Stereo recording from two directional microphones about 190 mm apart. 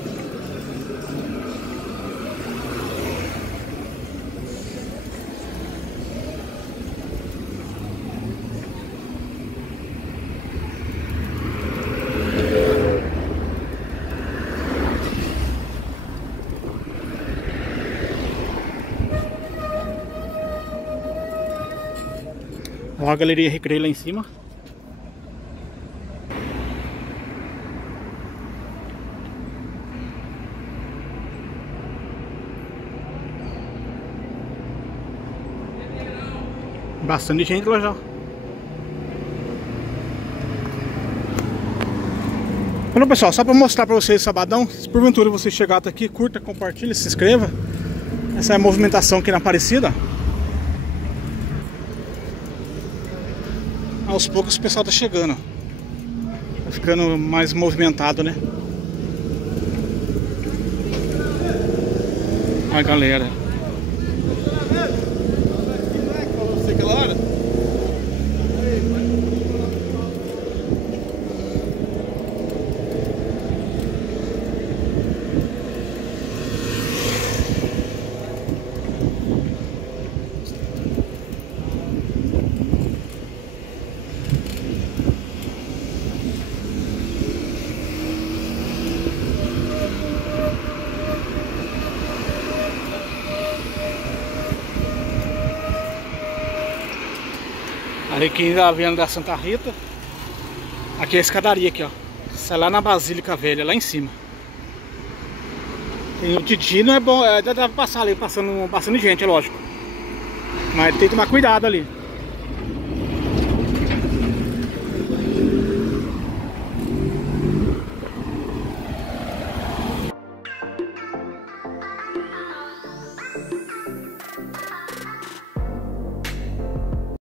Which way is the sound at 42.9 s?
5° right (ahead or behind).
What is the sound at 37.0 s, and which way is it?
Speech, 20° left (ahead or behind).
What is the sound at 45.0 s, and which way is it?
Speech, 25° left (ahead or behind).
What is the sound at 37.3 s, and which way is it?
Speech, centre (ahead or behind).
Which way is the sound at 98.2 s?
5° left (ahead or behind).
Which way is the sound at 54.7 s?
10° left (ahead or behind).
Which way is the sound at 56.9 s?
15° right (ahead or behind).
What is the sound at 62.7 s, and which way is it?
Speech, 15° right (ahead or behind).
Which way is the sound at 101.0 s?
10° left (ahead or behind).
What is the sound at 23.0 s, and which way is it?
Speech, 5° right (ahead or behind).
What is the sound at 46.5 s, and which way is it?
Speech, 5° left (ahead or behind).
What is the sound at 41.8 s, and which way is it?
Vehicle, 25° right (ahead or behind).